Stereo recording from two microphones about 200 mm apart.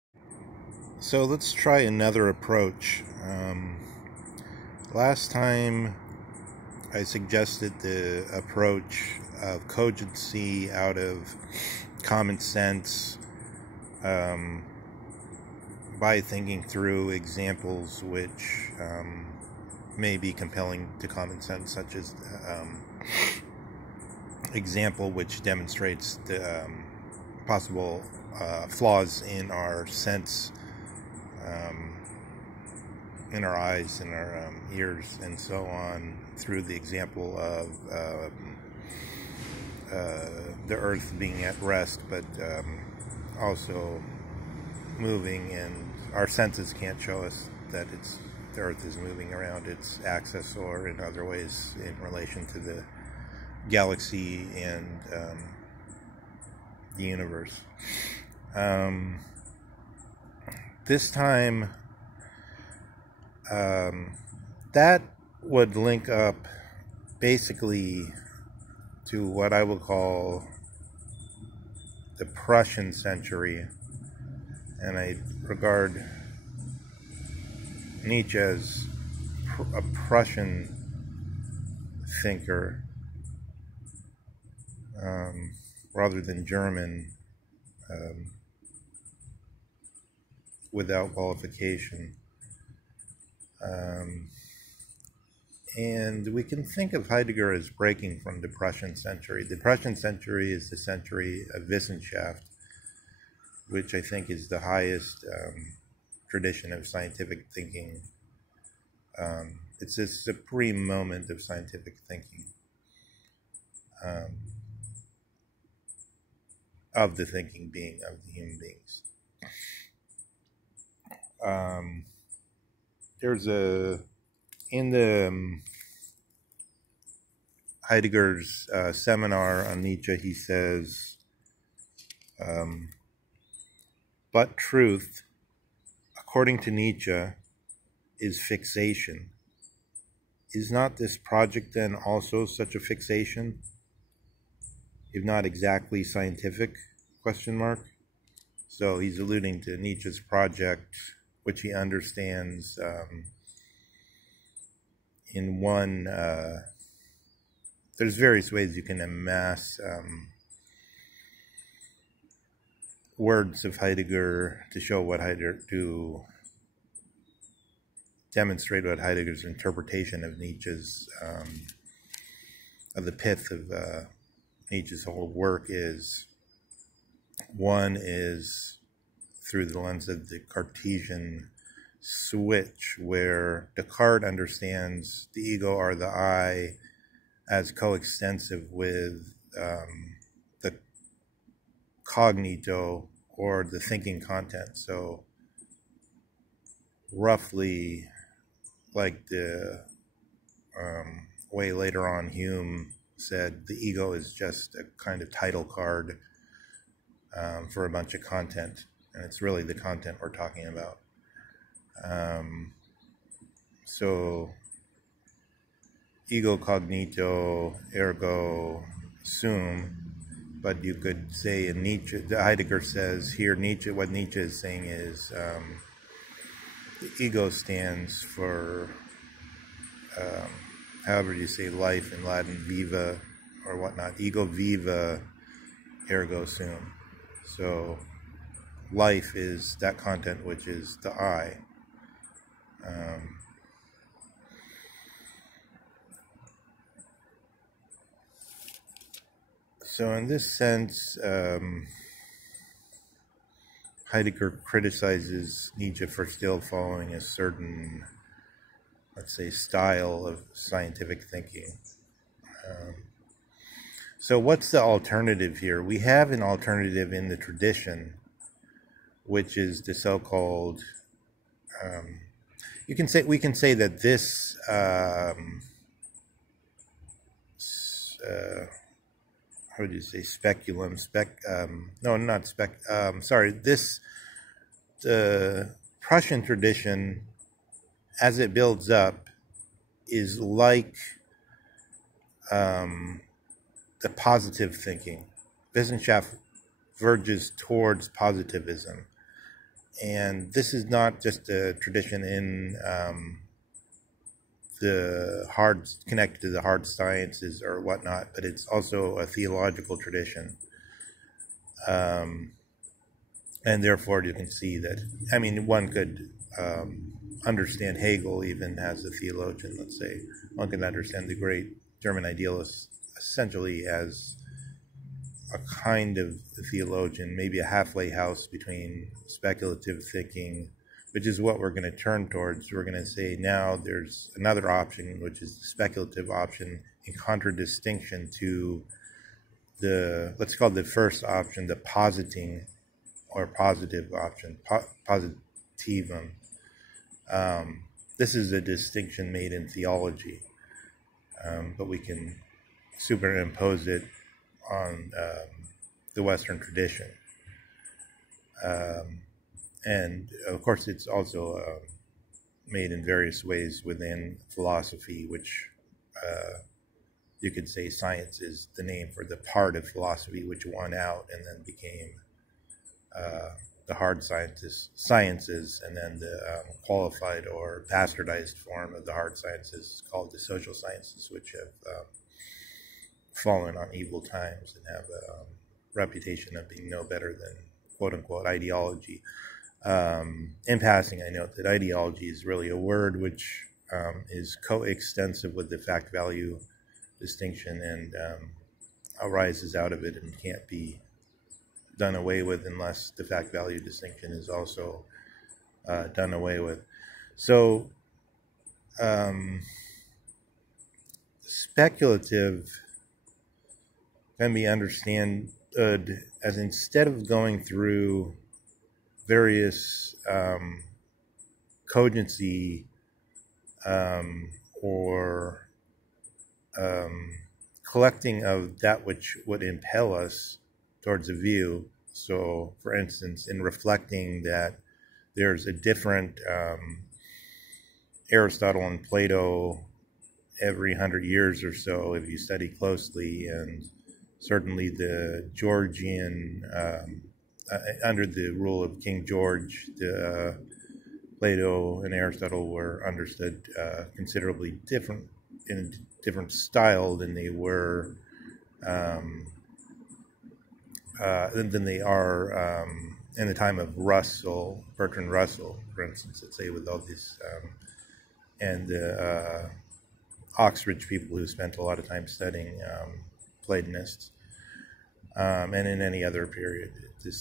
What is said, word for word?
So let's try another approach. Um, last time I suggested the approach of cogency out of common sense, um, by thinking through examples which um, may be compelling to common sense, such as um, example which demonstrates the um, possible uh, flaws in our sense, um, in our eyes, in our um, ears, and so on, through the example of uh, uh, the earth being at rest, but um, also moving, and our senses can't show us that it's the earth is moving around its axis or in other ways in relation to the galaxy and um, the universe. Um, this time, um, that would link up basically to what I will call the Prussian century, and I regard Nietzsche as a Prussian thinker um, rather than German, um, without qualification. Um, and we can think of Heidegger as breaking from the Prussian century. The Prussian century is the century of Wissenschaft, which I think is the highest um, tradition of scientific thinking. Um, it's a supreme moment of scientific thinking, um, of the thinking being, of the human beings. Um, there's a, in the um, Heidegger's uh, seminar on Nietzsche, he says, um, but truth, according to Nietzsche, is fixation. Is not this project then also such a fixation, if not exactly scientific, question mark? So he's alluding to Nietzsche's project, which he understands um, in one, uh, there's various ways you can amass um, words of Heidegger to show what Heidegger, to demonstrate what Heidegger's interpretation of Nietzsche's, um, of the pith of uh, Nietzsche's whole work is. One is through the lens of the Cartesian switch, where Descartes understands the ego or the I as coextensive with um, the cognito, or the thinking content. So roughly like the um, way later on Hume said, the ego is just a kind of title card um, for a bunch of content, and it's really the content we're talking about. Um, so ego cognito ergo sum, but you could say in Nietzsche, Heidegger says here, Nietzsche, what Nietzsche is saying is um, the ego stands for, um, however you say life in Latin, viva or whatnot, ego viva ergo sum. So life is that content which is the I. Um, So in this sense, um, Heidegger criticizes Nietzsche for still following a certain, let's say, style of scientific thinking. Um, so what's the alternative here? We have an alternative in the tradition, which is the so-called, um, you can say, we can say that this um, uh, how do you say, speculum, spec, um, no, not spec, um, sorry, this, the Prussian tradition, as it builds up, is like um, the positive thinking. Wissenschaft verges towards positivism. And this is not just a tradition in um, the hard, connected to the hard sciences or whatnot, but it's also a theological tradition. Um, and therefore you can see that, I mean, one could um, understand Hegel even as a theologian, let's say. One can understand the great German idealist essentially as a kind of theologian, maybe a halfway house between speculative thinking, which is what we're going to turn towards. We're going to say now there's another option, which is the speculative option, in contradistinction to the, let's call it the first option, the positing or positive option, po positivum. Um, this is a distinction made in theology, um, but we can superimpose it on um, the Western tradition. Um, and of course it's also uh, made in various ways within philosophy, which uh, you could say science is the name for the part of philosophy which won out and then became uh, the hard sciences, sciences, and then the um, qualified or bastardized form of the hard sciences called the social sciences, which have um, fallen on evil times and have a um, reputation of being no better than quote-unquote ideology. Um, in passing, I note that ideology is really a word which um, is coextensive with the fact-value distinction and um, arises out of it and can't be done away with unless the fact-value distinction is also uh, done away with. So, um, speculative can be understood as, instead of going through various um, cogency um, or um, collecting of that which would impel us towards a view. So, for instance, in reflecting that there's a different um, Aristotle and Plato every hundred years or so, if you study closely, and certainly the Georgian, um, uh, under the rule of King George, the uh, Plato and Aristotle were understood uh, considerably different, in a different style than they were, um, uh, than, than they are um, in the time of Russell, Bertrand Russell, for instance, let's say, with all these, um, and the uh, Oxbridge people who spent a lot of time studying um, Platonists, um, and in any other period. This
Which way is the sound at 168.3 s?
10° right (ahead or behind).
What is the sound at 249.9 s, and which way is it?
Speech, 10° right (ahead or behind).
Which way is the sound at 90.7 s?
10° right (ahead or behind).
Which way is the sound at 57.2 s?
10° right (ahead or behind).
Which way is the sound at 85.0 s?
10° right (ahead or behind).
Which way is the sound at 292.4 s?
15° right (ahead or behind).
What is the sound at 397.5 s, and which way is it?
Speech, 10° right (ahead or behind).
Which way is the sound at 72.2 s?
10° right (ahead or behind).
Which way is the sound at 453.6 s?
10° right (ahead or behind).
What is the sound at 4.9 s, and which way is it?
Speech, 20° right (ahead or behind).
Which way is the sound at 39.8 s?
15° right (ahead or behind).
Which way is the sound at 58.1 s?
10° right (ahead or behind).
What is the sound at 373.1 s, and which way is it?
Speech, 10° right (ahead or behind).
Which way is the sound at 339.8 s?
10° right (ahead or behind).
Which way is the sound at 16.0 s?
15° right (ahead or behind).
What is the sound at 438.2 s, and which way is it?
Speech, 10° right (ahead or behind).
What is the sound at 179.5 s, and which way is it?
Speech, 10° right (ahead or behind).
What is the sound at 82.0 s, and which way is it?
Speech, 10° right (ahead or behind).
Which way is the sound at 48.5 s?
10° right (ahead or behind).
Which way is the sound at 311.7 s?
10° right (ahead or behind).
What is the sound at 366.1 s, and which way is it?
Burping, 10° right (ahead or behind).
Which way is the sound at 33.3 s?
15° right (ahead or behind).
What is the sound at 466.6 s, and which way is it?
Speech, 10° right (ahead or behind).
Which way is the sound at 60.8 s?
10° right (ahead or behind).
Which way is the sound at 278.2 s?
15° right (ahead or behind).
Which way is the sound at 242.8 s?
10° right (ahead or behind).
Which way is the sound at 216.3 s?
10° right (ahead or behind).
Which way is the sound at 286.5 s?
15° right (ahead or behind).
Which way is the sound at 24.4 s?
15° right (ahead or behind).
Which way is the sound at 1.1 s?
25° right (ahead or behind).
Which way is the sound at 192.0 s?
15° right (ahead or behind).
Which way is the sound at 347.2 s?
15° right (ahead or behind).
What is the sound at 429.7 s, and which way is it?
Speech, 10° right (ahead or behind).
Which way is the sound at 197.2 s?
10° right (ahead or behind).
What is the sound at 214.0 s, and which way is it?
Speech, 10° right (ahead or behind).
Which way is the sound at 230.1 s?
15° right (ahead or behind).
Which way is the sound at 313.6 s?
15° right (ahead or behind).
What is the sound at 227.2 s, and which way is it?
Speech, 15° right (ahead or behind).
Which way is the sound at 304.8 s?
15° right (ahead or behind).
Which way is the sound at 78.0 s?
10° right (ahead or behind).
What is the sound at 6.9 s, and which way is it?
Speech, 20° right (ahead or behind).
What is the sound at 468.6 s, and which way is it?
Speech, 10° right (ahead or behind).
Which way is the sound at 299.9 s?
15° right (ahead or behind).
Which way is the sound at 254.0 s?
15° right (ahead or behind).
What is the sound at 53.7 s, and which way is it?
Speech, 15° right (ahead or behind).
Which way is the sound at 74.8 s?
10° right (ahead or behind).